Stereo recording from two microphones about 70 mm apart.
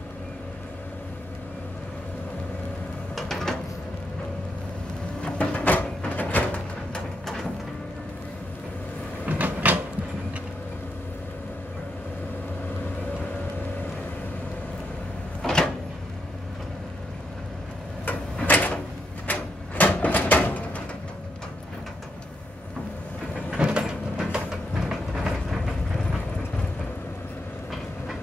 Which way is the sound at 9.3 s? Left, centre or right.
Right.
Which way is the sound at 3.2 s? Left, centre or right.
Centre.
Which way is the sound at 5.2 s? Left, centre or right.
Centre.